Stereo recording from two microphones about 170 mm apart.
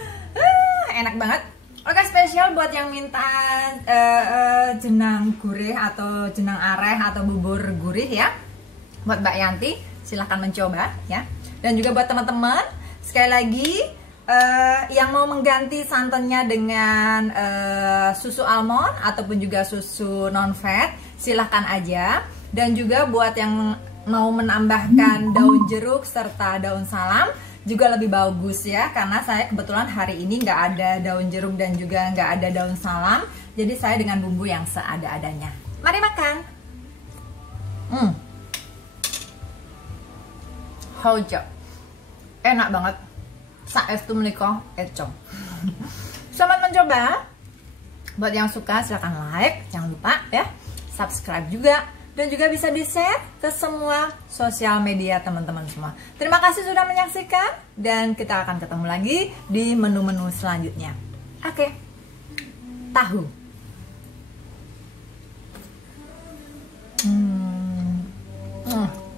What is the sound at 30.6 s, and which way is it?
A woman's voice, 20° left (ahead or behind).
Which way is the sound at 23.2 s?
20° left (ahead or behind).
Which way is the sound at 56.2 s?
15° left (ahead or behind).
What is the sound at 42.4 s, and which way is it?
A woman's voice, 15° left (ahead or behind).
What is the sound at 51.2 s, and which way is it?
A woman's voice, 15° left (ahead or behind).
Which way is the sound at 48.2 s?
20° left (ahead or behind).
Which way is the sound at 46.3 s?
15° left (ahead or behind).